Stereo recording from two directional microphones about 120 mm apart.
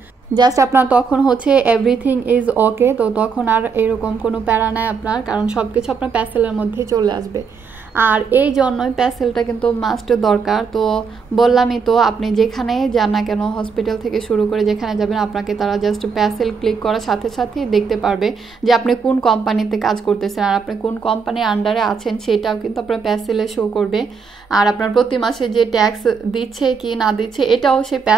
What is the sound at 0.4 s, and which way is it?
A woman's voice, 30° right (ahead or behind).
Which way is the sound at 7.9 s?
15° right (ahead or behind).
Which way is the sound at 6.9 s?
30° right (ahead or behind).